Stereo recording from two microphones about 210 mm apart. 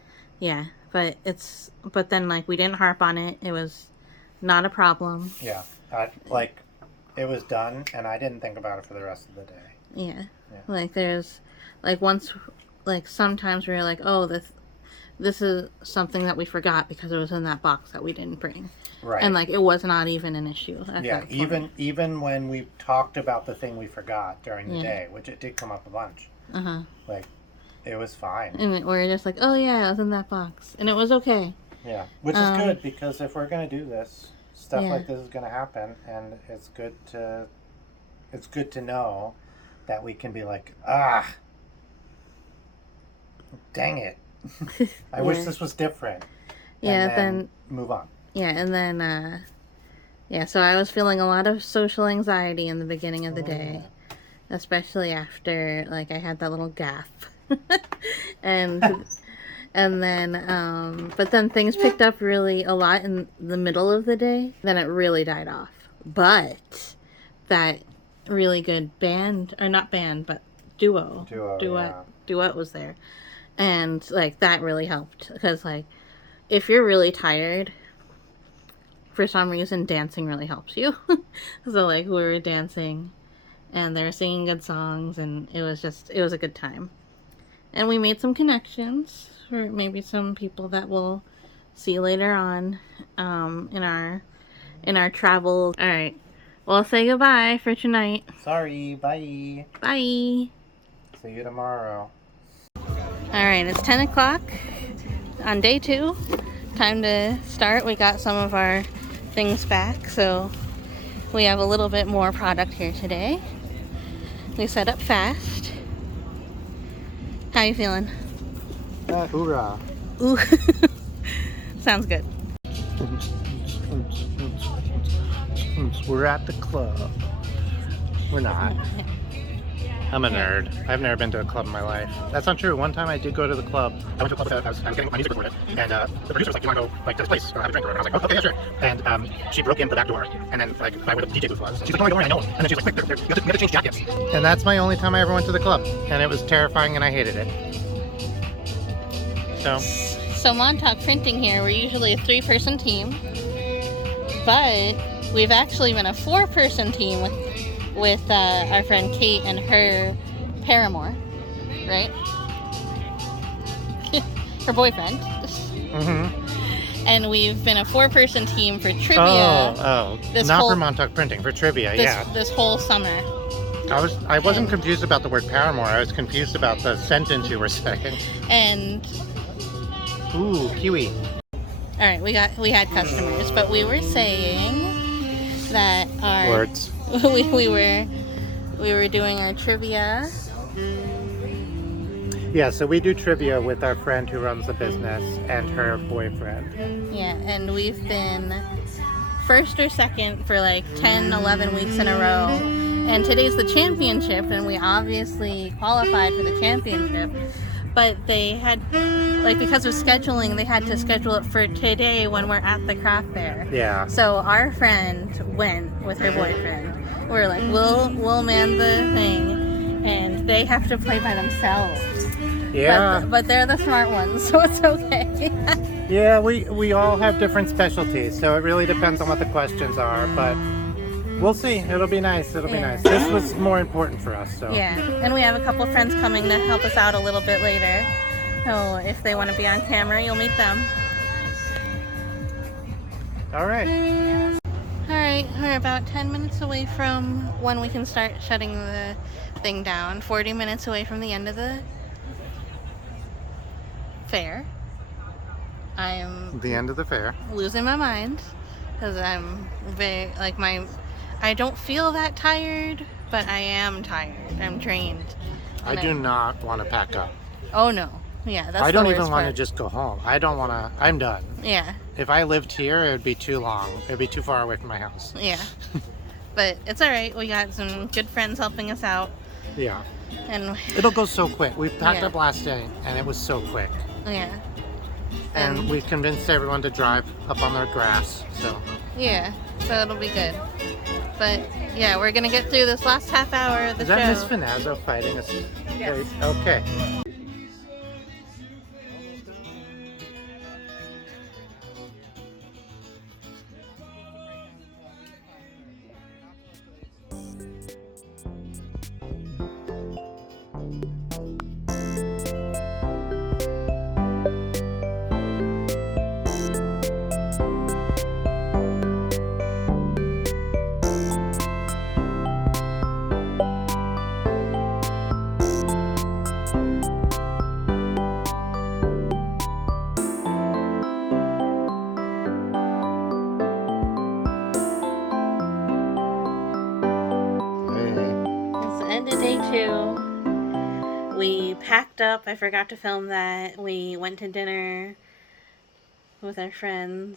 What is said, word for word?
Yeah, but it's, but then, like, we didn't harp on it. It was not a problem. Yeah, I, like, it was done, and I didn't think about it for the rest of the day. Yeah, yeah. Like, there's, like, once, like, sometimes we were like, oh, this, this is something that we forgot because it was in that box that we didn't bring. Right. And, like, it was not even an issue at yeah, that point. even even when we talked about the thing we forgot during the yeah. day, which it did come up a bunch. Uh-huh. Like, it was fine. And we were just like, oh, yeah, it was in that box. And it was okay. Yeah, which um, is good, because if we're going to do this, stuff yeah. like this is going to happen, and it's good to it's good to know that we can be like, ah, dang it. I yeah. wish this was different. Yeah, and then, then move on. Yeah, and then, uh, yeah, so I was feeling a lot of social anxiety in the beginning of the oh, day, yeah. especially after, like, I had that little gaffe. and, and then, um, but then things picked up really a lot in the middle of the day, then it really died off. But that really good band, or not band, but duo. Duo, duet, yeah. Duet was there. And, like, that really helped, because, like, if you're really tired, for some reason, dancing really helps you. So, like, we were dancing, and they were singing good songs, and it was just, it was a good time. And we made some connections for maybe some people that we'll see later on um, in our in our travels. All right. Well, say goodbye for tonight. Sorry. Bye. Bye. See you tomorrow. All right. It's ten o'clock on day two. Time to start. We got some of our things back, so we have a little bit more product here today. We set up fast. How you feeling? Uh, hoorah. Ooh. Sounds good. We're at the club. We're not. I'm a nerd. I've never been to a club in my life. That's not true. One time I did go to the club. I went to a club with, uh, I, was, I was getting my music recorded, and uh, the producer was like, "Do you want to go like to this place or have a drink?" Or whatever. And I was like, "Oh, okay, yeah, sure." And um, she broke in the back door, and then like by where the D J booth was, she's like, "Oh, I know him." And then she's like, "Quick, they're, they're, you, have to, you have to change jackets." And that's my only time I ever went to the club, and it was terrifying, and I hated it. So. So Montauk Printing here, we're usually a three-person team, but we've actually been a four-person team with with uh, our friend Kate and her paramour, right? Her boyfriend. Mm-hmm. And we've been a four-person team for trivia. Oh, oh. This not whole, for Montauk Printing, for trivia, this, yeah. This whole summer. I was I wasn't and, confused about the word paramour. I was confused about the sentence you were saying. And Ooh, kiwi. All right, we got we had customers, but we were saying that our words. we we were we were doing our trivia. Yeah, so we do trivia with our friend who runs the business and her boyfriend. Yeah, and we've been first or second for like ten, eleven weeks in a row. And today's the championship, and we obviously qualified for the championship. But they had, like, because of scheduling, they had to schedule it for today when we're at the craft fair. Yeah. So our friend went with her boyfriend. We were like, we'll, we'll man the thing, and they have to play by themselves. Yeah. But, but they're the smart ones, so it's okay. Yeah, we, we all have different specialties, so it really depends on what the questions are, but we'll see. It'll be nice. It'll yeah. be nice. This was more important for us, so. Yeah, and we have a couple friends coming to help us out a little bit later, so if they want to be on camera, you'll meet them. All right. All right, we're about ten minutes away from when we can start shutting the thing down, forty minutes away from the end of the fair. I'm the end of the fair. Losing my mind because I'm very like my I don't feel that tired, but I am tired. I'm drained. I do I, not want to pack up. Oh no. Yeah, that's I don't the worst even want part. to just go home. I don't want to I'm done. Yeah. If I lived here, it would be too long. It would be too far away from my house. Yeah. But it's all right. We got some good friends helping us out. Yeah. And it'll go so quick. We packed yeah. up last day and it was so quick. Yeah. And, and we convinced everyone to drive up on their grass, so. Yeah, so it'll be good. But, yeah, we're going to get through this last half hour of the Is show. Is that Miss Finazzo fighting us? Yes. Okay. We packed up. I forgot to film that. We went to dinner with our friends.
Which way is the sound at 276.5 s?
Centre (ahead or behind).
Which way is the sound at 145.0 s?
Centre (ahead or behind).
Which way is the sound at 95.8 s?
10° left (ahead or behind).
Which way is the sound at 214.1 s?
15° left (ahead or behind).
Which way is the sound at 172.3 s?
30° left (ahead or behind).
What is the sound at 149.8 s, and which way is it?
Speech, 25° left (ahead or behind).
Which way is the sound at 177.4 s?
20° right (ahead or behind).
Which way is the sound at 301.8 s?
20° right (ahead or behind).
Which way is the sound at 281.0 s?
25° left (ahead or behind).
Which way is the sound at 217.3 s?
15° left (ahead or behind).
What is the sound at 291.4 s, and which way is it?
A woman's voice, 5° right (ahead or behind).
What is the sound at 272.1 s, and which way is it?
Speech, 25° left (ahead or behind).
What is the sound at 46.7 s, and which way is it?
Speech, 15° left (ahead or behind).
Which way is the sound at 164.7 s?
20° left (ahead or behind).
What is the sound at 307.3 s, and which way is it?
Music, centre (ahead or behind).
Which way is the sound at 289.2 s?
10° right (ahead or behind).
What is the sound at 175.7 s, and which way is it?
Speech, 15° right (ahead or behind).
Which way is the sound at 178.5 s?
35° left (ahead or behind).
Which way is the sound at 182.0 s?
25° left (ahead or behind).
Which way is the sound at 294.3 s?
25° left (ahead or behind).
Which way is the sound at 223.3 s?
20° left (ahead or behind).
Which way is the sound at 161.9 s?
25° left (ahead or behind).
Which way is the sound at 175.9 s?
5° right (ahead or behind).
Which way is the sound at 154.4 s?
30° left (ahead or behind).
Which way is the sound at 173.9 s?
20° right (ahead or behind).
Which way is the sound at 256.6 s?
20° left (ahead or behind).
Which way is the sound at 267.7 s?
10° right (ahead or behind).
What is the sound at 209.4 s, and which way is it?
A woman's voice, 20° left (ahead or behind).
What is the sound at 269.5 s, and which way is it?
Speech, 25° left (ahead or behind).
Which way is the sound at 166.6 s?
30° left (ahead or behind).